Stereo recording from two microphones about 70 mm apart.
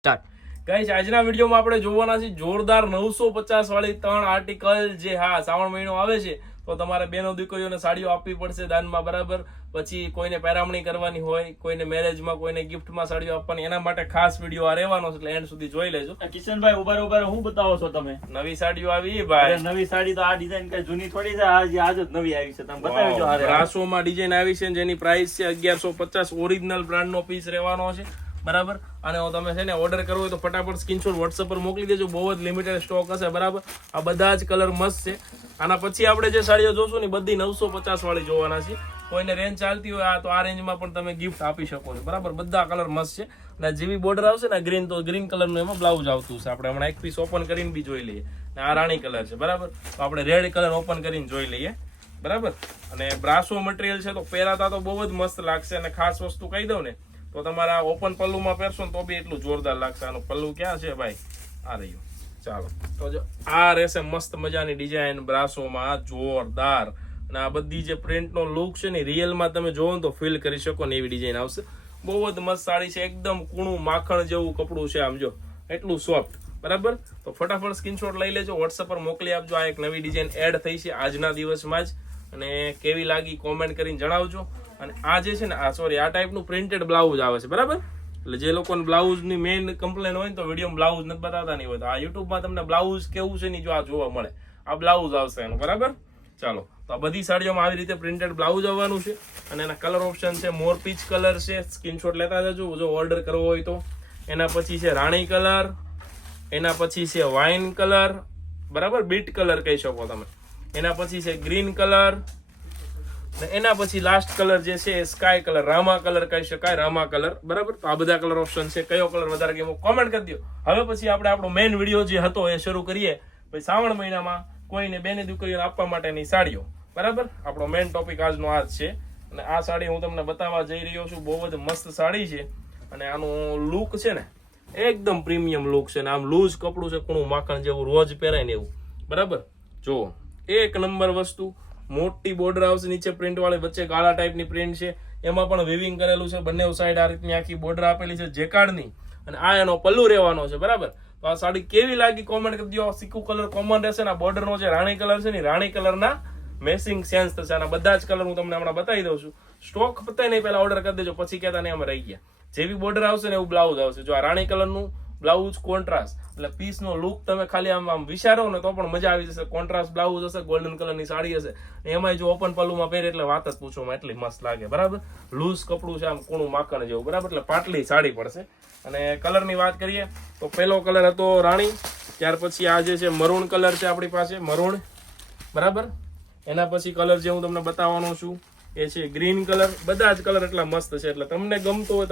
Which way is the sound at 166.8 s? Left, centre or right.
Right.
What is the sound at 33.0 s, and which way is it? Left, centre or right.
Speech, centre.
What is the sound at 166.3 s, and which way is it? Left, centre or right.
A man's voice, right.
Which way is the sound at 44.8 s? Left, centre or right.
Left.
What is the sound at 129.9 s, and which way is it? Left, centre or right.
Speech, centre.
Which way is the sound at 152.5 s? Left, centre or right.
Right.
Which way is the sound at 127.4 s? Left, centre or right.
Centre.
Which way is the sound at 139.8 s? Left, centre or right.
Centre.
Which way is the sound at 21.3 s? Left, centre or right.
Centre.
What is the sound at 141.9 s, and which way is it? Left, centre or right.
Speech, right.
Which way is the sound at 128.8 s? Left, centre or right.
Centre.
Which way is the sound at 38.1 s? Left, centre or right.
Centre.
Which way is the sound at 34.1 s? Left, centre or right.
Right.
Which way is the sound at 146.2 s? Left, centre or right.
Right.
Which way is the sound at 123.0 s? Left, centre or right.
Right.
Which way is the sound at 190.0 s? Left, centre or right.
Right.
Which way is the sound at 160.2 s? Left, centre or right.
Right.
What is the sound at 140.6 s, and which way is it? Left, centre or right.
Speech, centre.